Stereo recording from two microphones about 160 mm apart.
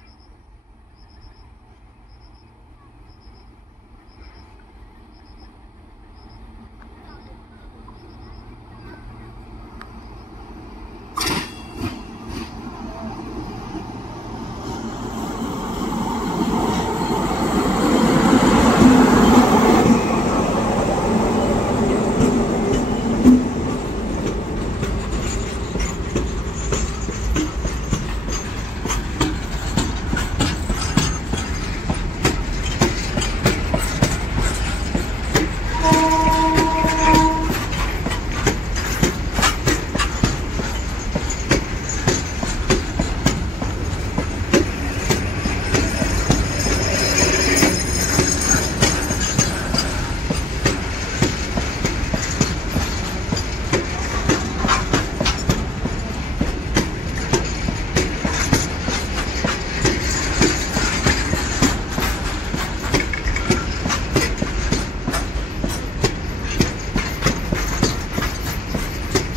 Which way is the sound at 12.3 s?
25° right (ahead or behind).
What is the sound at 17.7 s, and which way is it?
Vehicle, centre (ahead or behind).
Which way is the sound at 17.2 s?
15° right (ahead or behind).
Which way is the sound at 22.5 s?
50° left (ahead or behind).